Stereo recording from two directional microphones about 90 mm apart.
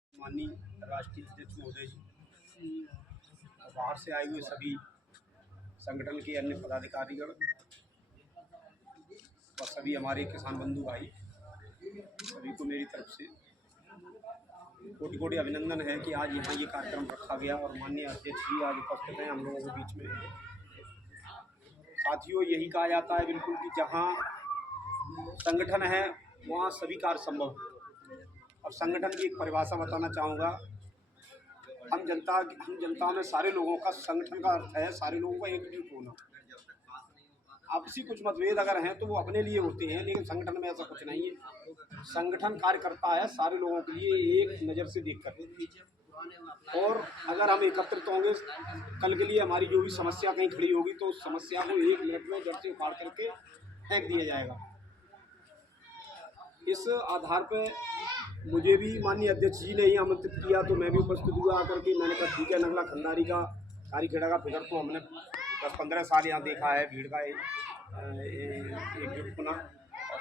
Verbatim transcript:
माननीय राष्ट्रीय अध्यक्ष महोदय जी, बाहर से आए हुए सभी संगठन के अन्य पदाधिकारीगण और सभी हमारे किसान बंधु भाई, सभी को मेरी तरफ से कोटि कोटि अभिनंदन है कि आज यहाँ ये कार्यक्रम रखा गया और माननीय अध्यक्ष जी आज उपस्थित हैं हम लोगों के बीच में। साथियों, यही कहा जाता है बिल्कुल कि जहाँ संगठन है वहाँ सभी कार्य संभव है। और संगठन की एक परिभाषा बताना चाहूँगा, हम जनता हम जनता में सारे लोगों का संगठन का अर्थ है सारे लोगों का एकजुट होना। आपसी कुछ मतभेद अगर हैं तो वो अपने लिए होते हैं, लेकिन संगठन में ऐसा कुछ नहीं है। संगठन कार्य करता है सारे लोगों के लिए एक नज़र से देखकर। और अगर हम एकत्रित होंगे कल के लिए हमारी जो भी समस्या कहीं खड़ी होगी तो उस समस्या को एक मिनट में जड़ से उखाड़ करके फेंक दिया जाएगा। इस आधार पर मुझे भी माननीय अध्यक्ष जी ने ही आमंत्रित किया तो मैं भी उपस्थित हुआ आकर के। मैंने कहा ठीक है, नगला खंडारी का कारीखेड़ा का फिगर तो हमने दस पंद्रह साल यहाँ देखा है, भीड़ का एक एकजुट होना।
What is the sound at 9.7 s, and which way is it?
A man's voice, 30° right (ahead or behind).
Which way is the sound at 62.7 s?
35° right (ahead or behind).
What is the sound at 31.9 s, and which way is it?
A man's voice, 35° right (ahead or behind).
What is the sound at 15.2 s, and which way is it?
A man's voice, 30° right (ahead or behind).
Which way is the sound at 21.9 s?
25° right (ahead or behind).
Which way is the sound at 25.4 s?
20° right (ahead or behind).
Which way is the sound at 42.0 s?
50° right (ahead or behind).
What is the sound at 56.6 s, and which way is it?
A man's voice, 40° right (ahead or behind).